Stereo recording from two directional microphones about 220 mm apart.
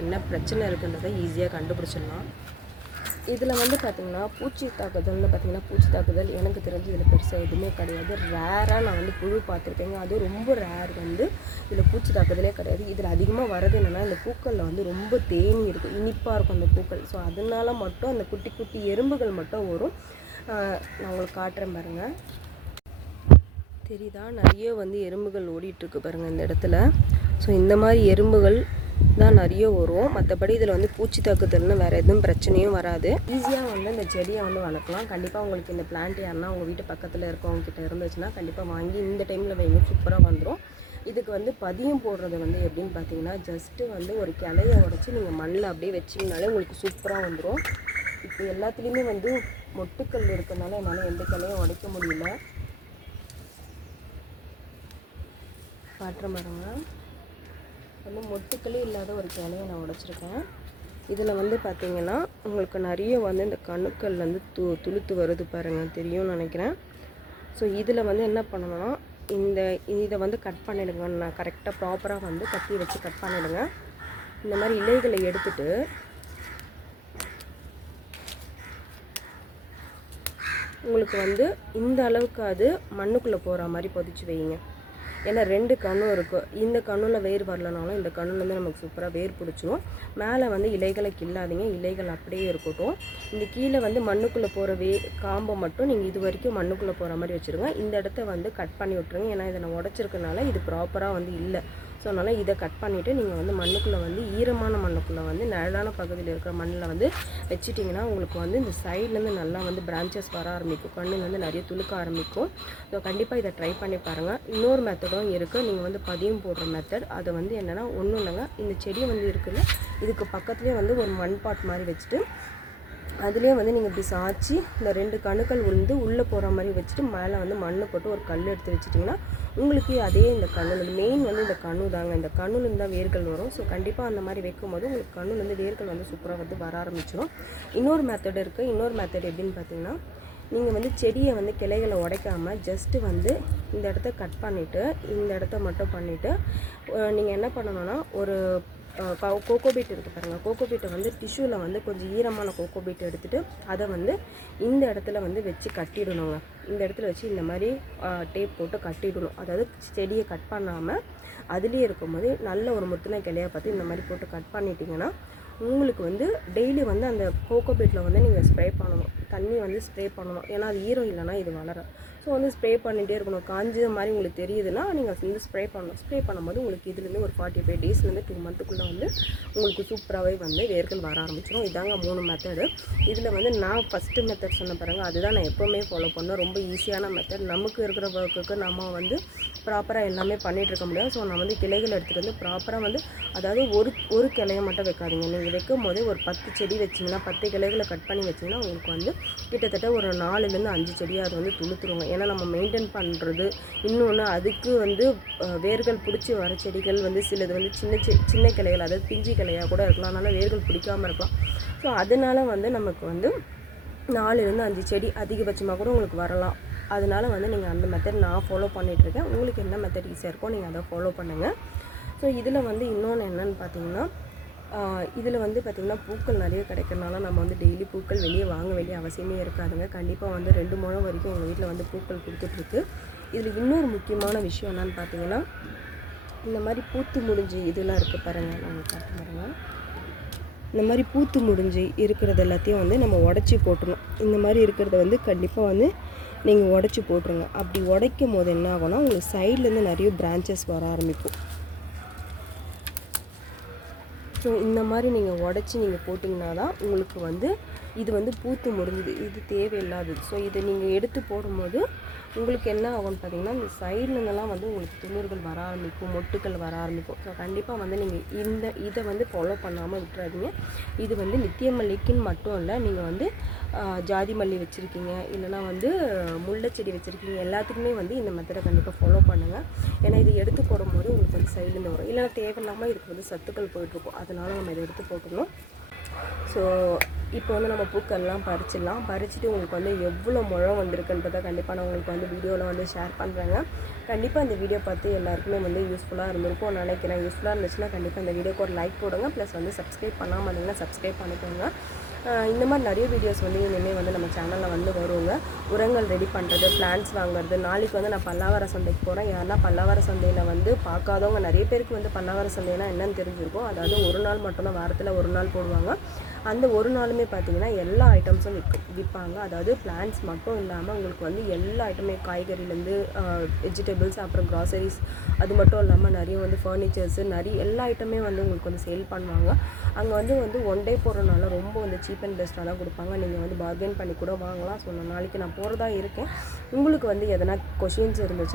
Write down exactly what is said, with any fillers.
என்ன பிரச்சனை இருக்குன்றதை ஈஸியாக கண்டுபிடிச்சிடலாம். இதில் வந்து பார்த்திங்கன்னா பூச்சி தாக்குதல்னு பார்த்திங்கன்னா பூச்சி தாக்குதல் எனக்கு தெரிஞ்சு இதில் பெருசாக எதுவுமே கிடையாது. ரேராக நான் வந்து புழு பார்த்துருக்கேங்க, அதுவும் ரொம்ப ரேர் வந்து இதில் பூச்சி தாக்குதலே கிடையாது. இதில் அதிகமாக வர்றது என்னென்னா இந்த பூக்களில் வந்து ரொம்ப தேனி இருக்கும், இனிப்பாக இருக்கும் அந்த பூக்கள். ஸோ அதனால மட்டும் அந்த குட்டி குட்டி எறும்புகள் மட்டும் வரும். நான் உங்களுக்கு காட்டுறேன் பாருங்கள், தெரியுதா? நிறைய வந்து எறும்புகள் ஓடிட்டுருக்கு பாருங்கள் இந்த இடத்துல. ஸோ இந்த மாதிரி எறும்புகள் தான் நிறைய வரும். மற்றபடி இதில் வந்து பூச்சி தாக்குதல்னு வேறு எதுவும் பிரச்சனையும் வராது. ஈஸியாக வந்து இந்த செடியை வந்து வளர்க்கலாம். கண்டிப்பாக உங்களுக்கு இந்த பிளான்ட் யாருன்னா உங்கள் வீட்டு பக்கத்தில் இருக்கவங்ககிட்ட இருந்துச்சுன்னா கண்டிப்பாக வாங்கி இந்த டைமில் வைங்க, சூப்பராக வந்துடும். இதுக்கு வந்து பதியம் போடுறது வந்து எப்படின்னு பார்த்தீங்கன்னா ஜஸ்ட்டு வந்து ஒரு கிளையை உடச்சி நீங்கள் மண்ணில் அப்படியே வச்சிங்கனாலே உங்களுக்கு சூப்பராக வந்துடும். இப்போ எல்லாத்துலேயுமே வந்து மொட்டுக்கல் இருக்கிறதுனால என்னால் எந்த கிளையும் உடைக்க முடியல. காட்டுற மரங்க வந்து மொட்டுக்களே இல்லாத ஒரு கிளையை நான் உடைச்சிருக்கேன். இதில் வந்து பார்த்திங்கன்னா உங்களுக்கு நிறைய வந்து இந்த கணுக்கள் வந்து து துளுத்து வருது பாருங்கள், தெரியும்னு நினைக்கிறேன். ஸோ இதில் வந்து என்ன பண்ணணும்னா இந்த இதை வந்து கட் பண்ணிவிடுங்க. நான் கரெக்டாக ப்ராப்பராக வந்து கத்தி வச்சு கட் பண்ணிவிடுங்க. இந்த மாதிரி இலைகளை எடுத்துட்டு உங்களுக்கு வந்து இந்த அளவுக்கு அது மண்ணுக்குள்ளே போகிற மாதிரி பொதிச்சு வைங்க. ஏன்னா ரெண்டு கண்ணும் இருக்கும். இந்த கண்ணில் வேர் வரலனாலும் இந்த கண்ணுலேருந்து நமக்கு சூப்பராக வேர் பிடிச்சிரும். மேலே வந்து இலைகளை கில்லாதீங்க, இலைகள் அப்படியே இருக்கட்டும். இந்த கீழே வந்து மண்ணுக்குள்ளே போகிற வே காம்பை மட்டும் நீங்கள் இது வரைக்கும் மண்ணுக்குள்ளே போகிற மாதிரி வச்சுருங்க. இந்த இடத்த வந்து கட் பண்ணி விட்ருங்க. ஏன்னா இதை நான் உடச்சிருக்கனால இது ப்ராப்பராக வந்து இல்லை. ஸோ அதனால் இதை கட் பண்ணிவிட்டு நீங்கள் வந்து மண்ணுக்குள்ளே வந்து ஈரமான மண்ணுக்குள்ளே வந்து நிழலான பகுதியில் இருக்கிற மண்ணில் வந்து வச்சிட்டிங்கன்னா உங்களுக்கு வந்து இந்த சைட்லேருந்து நல்லா வந்து பிரான்ச்சஸ் வர ஆரம்பிக்கும், கண்ணுலேருந்து நிறைய துளுக்க ஆரம்பிக்கும். ஸோ கண்டிப்பாக இதை ட்ரை பண்ணி பாருங்கள். இன்னொரு மெத்தடும் இருக்குது, நீங்கள் வந்து பதியம் போடுற மெத்தட். அதை வந்து என்னென்னா ஒன்றும் இல்லைங்க, இந்த செடி வந்து இருக்குல்ல, இதுக்கு பக்கத்துலேயே வந்து ஒரு மண் பாட் மாதிரி வச்சுட்டு அதுலேயே வந்து நீங்கள் இப்படி சாய்ச்சி இந்த ரெண்டு கணுக்கள் வந்து உள்ளே போகிற மாதிரி வச்சுட்டு மேலே வந்து மண் போட்டு ஒரு கல் எடுத்து வச்சிட்டிங்கன்னா உங்களுக்கு அதே இந்த கண்ணுலேருந்து மெயின் வந்து இந்த கண்ணு தாங்க, இந்த கண்ணுலேருந்து தான் வேர்கள் வரும். ஸோ கண்டிப்பாக அந்த மாதிரி வைக்கும் போது உங்களுக்கு கண்ணுலேருந்து வேர்கள் வந்து சூப்பராக வந்து வர ஆரம்பிச்சிடும். இன்னொரு மெத்தட் இருக்குது. இன்னொரு மெத்தட் எப்படின்னு பார்த்தீங்கன்னா நீங்கள் வந்து செடியை வந்து கிளைகளை உடைக்காமல் ஜஸ்ட்டு வந்து இந்த இடத்த கட் பண்ணிவிட்டு இந்த இடத்த மட்டும் பண்ணிவிட்டு நீங்கள் என்ன பண்ணணுன்னா ஒரு கோகோபீட் இருக்குது பாருங்கள், கோகோபீட்டை வந்து டிஷ்யூவில் வந்து கொஞ்சம் ஈரமான கோகோபீட்டை எடுத்துகிட்டு அதை வந்து இந்த இடத்துல வந்து வச்சு கட்டிடணுங்க. இந்த இடத்துல வச்சு இந்த மாதிரி டேப் போட்டு கட்டிடணும். அதாவது செடியை கட் பண்ணாமல் அதுலேயே இருக்கும்போது நல்ல ஒரு முத்தின கிளையாக பார்த்து இந்த மாதிரி போட்டு கட் பண்ணிட்டீங்கன்னா உங்களுக்கு வந்து டெய்லி வந்து அந்த கோகோபீட்டில் வந்து நீங்கள் ஸ்ப்ரே பண்ணணும், தண்ணி வந்து ஸ்ப்ரே பண்ணணும். ஏன்னா அது ஈரம் இல்லைன்னா இது வளரும். ஸோ வந்து ஸ்ப்ரே பண்ணிகிட்டே இருக்கணும். காஞ்ச மாதிரி உங்களுக்கு தெரியுதுன்னா நீங்கள் வந்து ஸ்ப்ரே பண்ணணும். ஸ்ப்ரே பண்ணும்போது உங்களுக்கு இதுலேருந்து ஒரு ஃபார்ட்டி ஃபைவ் டேஸ்லேருந்து டூ மந்த்துக்குள்ளே வந்து உங்களுக்கு சூப்பராகவே வந்து வேர்கள் வர ஆரம்பிச்சிடும். இதாங்க மூணு மெத்தடு. இதில் வந்து நான் ஃபஸ்ட்டு மெத்தட் சொன்ன பாருங்க, அதுதான் நான் எப்போவுமே ஃபாலோ பண்ணேன். ரொம்ப ஈஸியான மெத்தட். நமக்கு இருக்கிற ஒர்க்குக்கு நம்ம வந்து ப்ராப்பராக எல்லாமே பண்ணிகிட்டு இருக்க முடியாது. ஸோ நான் வந்து கிளைகள் எடுத்துகிட்டு வந்து ப்ராப்பராக வந்து அதாவது ஒரு ஒரு கிளையை மட்டும் வைக்காதீங்க. நீங்கள் வைக்கும் போதே ஒரு பத்து செடி வச்சிங்கன்னா பத்து கிளைகளை கட் பண்ணி வச்சிங்கன்னா உங்களுக்கு வந்து கிட்டத்தட்ட ஒரு நாலுலேருந்து அஞ்சு செடியாக அது வந்து துளுத்துருங்க. ஏன்னா நம்ம மெயின்டைன் பண்ணுறது இன்னொன்று அதுக்கு வந்து வேர்கள் பிடிச்சி வர செடிகள் வந்து சிலது வந்து சின்ன சின்ன கிளைகள் அதாவது பிஞ்சு கிளையாக கூட இருக்கலாம். அதனால் வேர்கள் பிடிக்காமல் இருக்கலாம். ஸோ அதனால் வந்து நமக்கு வந்து நாலுலேருந்து அஞ்சு செடி அதிகபட்சமாக கூட உங்களுக்கு வரலாம். அதனால் வந்து நீங்கள் அந்த மெத்தட் நான் ஃபாலோ பண்ணிகிட்ருக்கேன். உங்களுக்கு என்ன மெத்தட் ஈஸியாக இருக்கோ நீங்கள் அதை ஃபாலோ பண்ணுங்கள். ஸோ இதில் வந்து இன்னொன்று என்னென்னு பார்த்தீங்கன்னா இதில் வந்து பார்த்திங்கன்னா பூக்கள் நிறைய கிடைக்கிறனால நம்ம வந்து டெய்லி பூக்கள் வெளியே வாங்க வேண்டிய அவசியமே இருக்காதுங்க. கண்டிப்பாக வந்து ரெண்டு முழம் வரைக்கும் உங்கள் வீட்டில் வந்து பூக்கள் கொடுத்துட்ருக்கு. இதில் இன்னொரு முக்கியமான விஷயம் என்னென்னு பார்த்தீங்கன்னா இந்த மாதிரி பூத்து முடிஞ்சு இதெல்லாம் இருக்குது பாருங்கள், நாங்கள் காட்ட பாருங்கள். இந்த மாதிரி பூத்து முடிஞ்சு இருக்கிறது எல்லாத்தையும் வந்து நம்ம உடச்சி போட்டுருணும். இந்த மாதிரி இருக்கிறத வந்து கண்டிப்பாக வந்து நீங்கள் உடச்சி போட்டுருங்க. அப்படி உடைக்கும் போது என்ன ஆகும்னா உங்களுக்கு சைட்லேருந்து நிறைய பிரான்ச்சஸ் வர ஆரம்பிக்கும். ஸோ இந்த மாதிரி நீங்கள் உடச்சி நீங்கள் போட்டிங்கன்னா தான் உங்களுக்கு வந்து இது வந்து பூத்து முடிஞ்சுது, இது தேவையில்லாதது. ஸோ இதை நீங்கள் எடுத்து போடும்போது உங்களுக்கு என்ன ஆகும்னு பார்த்தீங்கன்னா இந்த சைட்லேருந்தெல்லாம் வந்து உங்களுக்கு துளிர்கள் வர ஆரம்பிக்கும், மொட்டுக்கள் வர ஆரம்பிக்கும். ஸோ கண்டிப்பாக வந்து நீங்கள் இந்த இதை வந்து ஃபாலோ பண்ணாமல் விட்டுறாதீங்க. இது வந்து நித்திய மல்லிக்குன்னு மட்டும் இல்லை, நீங்கள் வந்து ஜாதி மல்லி வச்சுருக்கீங்க இல்லைனா வந்து முல்லைச்செடி வச்சுருக்கீங்க, எல்லாத்துக்குமே வந்து இந்த மெத்தடை கண்டிப்பாக ஃபாலோ பண்ணுங்கள். ஏன்னா இது எடுத்து போடும்போது உங்களுக்கு வந்து சைட்லேருந்து வரும். இல்லைனா தேவையில்லாமல் இதுக்கு வந்து சத்துக்கள் போயிட்டுருக்கும். அதனால் நம்ம இதை எடுத்து போட்டுக்கணும். ஸோ இப்போ வந்து நம்ம பூக்கள்லாம் பறிச்சிடலாம். பறிச்சுட்டு உங்களுக்கு வந்து எவ்வளோ முழம் வந்திருக்குன்றதை கண்டிப்பாக நான் உங்களுக்கு வந்து வீடியோவில் வந்து ஷேர் பண்ணுறேங்க. கண்டிப்பாக இந்த வீடியோ பார்த்து எல்லாருக்குமே வந்து யூஸ்ஃபுல்லாக இருந்திருக்கும் நினைக்கிறேன். யூஸ்ஃபுல்லாக இருந்துச்சுன்னா கண்டிப்பாக இந்த வீடியோக்கு ஒரு லைக் போடுங்க. ப்ளஸ் வந்து சப்ஸ்கிரைப் பண்ணாமல் இருந்தீங்கன்னா சப்ஸ்கிரைப் பண்ணிக்கோங்க. இந்த மாதிரி நிறைய வீடியோஸ் வந்து இனிமேல் வந்து நம்ம சேனலில் வந்து வருவாங்க. உரங்கள் ரெடி பண்ணுறது, பிளான்ஸ் வாங்குறது. நாளைக்கு வந்து நான் பல்லாவர சந்தைக்கு போகிறேன். யாருன்னா பல்லாவர சந்தையில் வந்து பார்க்காதவங்க நிறைய பேருக்கு வந்து பல்லாவர சந்தைனா என்னென்னு தெரிஞ்சிருக்கும். அதாவது ஒரு நாள் மட்டும்தான், வாரத்தில் ஒரு நாள் போடுவாங்க. அந்த ஒரு நாளுமே பார்த்திங்கன்னா எல்லா ஐட்டம்ஸும் விற்க விற்பாங்க. அதாவது பிளான்ஸ் மட்டும் இல்லாமல் உங்களுக்கு வந்து எல்லா ஐட்டமே காய்கறிலேருந்து வெஜிடபிள்ஸ் அப்புறம் க்ராசரிஸ், அது மட்டும் இல்லாமல் நிறைய வந்து ஃபர்னிச்சர்ஸு நிறைய எல்லா ஐட்டமே வந்து உங்களுக்கு வந்து சேல் பண்ணுவாங்க. அங்கே வந்து வந்து ஒன் டே போடுறதுனால ரொம்ப வந்து சீப் அண்ட் பெஸ்ட்டாக தான் கொடுப்பாங்க. நீங்கள் வந்து பார்கெயின் பண்ணி கூட வாங்கலாம். ஸோ நாளைக்கு நான் போகிறதா இருக்கேன். உங்களுக்கு வந்து எதனா கொஷின்ஸ் இருந்துச்சு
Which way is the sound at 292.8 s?
15° left (ahead or behind).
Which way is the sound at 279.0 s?
5° left (ahead or behind).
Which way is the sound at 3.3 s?
15° left (ahead or behind).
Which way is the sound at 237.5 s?
15° left (ahead or behind).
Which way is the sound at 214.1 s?
10° left (ahead or behind).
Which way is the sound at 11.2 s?
10° left (ahead or behind).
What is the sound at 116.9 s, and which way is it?
Speech, 5° left (ahead or behind).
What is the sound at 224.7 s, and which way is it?
Speech, 10° left (ahead or behind).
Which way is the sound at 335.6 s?
10° left (ahead or behind).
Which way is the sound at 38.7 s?
15° left (ahead or behind).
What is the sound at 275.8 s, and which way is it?
Speech, 5° left (ahead or behind).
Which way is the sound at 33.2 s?
15° left (ahead or behind).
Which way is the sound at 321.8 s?
10° left (ahead or behind).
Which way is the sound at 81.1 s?
10° left (ahead or behind).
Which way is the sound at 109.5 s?
5° left (ahead or behind).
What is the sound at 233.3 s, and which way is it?
Speech, 10° left (ahead or behind).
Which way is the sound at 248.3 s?
40° left (ahead or behind).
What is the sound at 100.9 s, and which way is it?
Speech, 10° left (ahead or behind).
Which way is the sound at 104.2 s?
10° left (ahead or behind).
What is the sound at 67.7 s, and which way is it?
Speech, 5° left (ahead or behind).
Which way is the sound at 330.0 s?
10° left (ahead or behind).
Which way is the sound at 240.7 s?
35° left (ahead or behind).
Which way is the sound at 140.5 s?
10° left (ahead or behind).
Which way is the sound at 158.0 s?
10° left (ahead or behind).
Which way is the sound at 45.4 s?
5° left (ahead or behind).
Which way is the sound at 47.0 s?
10° left (ahead or behind).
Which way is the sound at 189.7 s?
10° left (ahead or behind).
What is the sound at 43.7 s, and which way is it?
Speech, 15° left (ahead or behind).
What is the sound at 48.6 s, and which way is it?
Speech, 15° left (ahead or behind).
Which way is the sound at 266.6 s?
5° left (ahead or behind).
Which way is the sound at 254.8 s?
15° left (ahead or behind).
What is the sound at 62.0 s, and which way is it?
Speech, 5° left (ahead or behind).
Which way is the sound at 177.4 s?
10° left (ahead or behind).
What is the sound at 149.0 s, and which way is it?
Speech, 5° left (ahead or behind).